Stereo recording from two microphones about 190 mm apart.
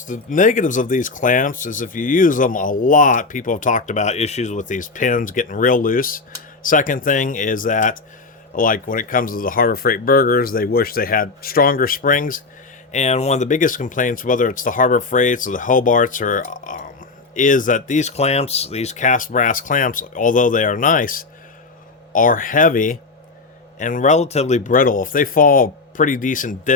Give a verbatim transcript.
The negatives of these clamps is if you use them a lot, people have talked about issues with these pins getting real loose. Second thing is that, like when it comes to the Harbor Freight burgers, they wish they had stronger springs. And one of the biggest complaints, whether it's the Harbor Freights or the Hobarts, or um, is that these clamps, these cast brass clamps, although they are nice, are heavy and relatively brittle. If they fall pretty decent distance,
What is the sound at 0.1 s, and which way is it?
Speech, 40° left (ahead or behind).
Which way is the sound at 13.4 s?
45° left (ahead or behind).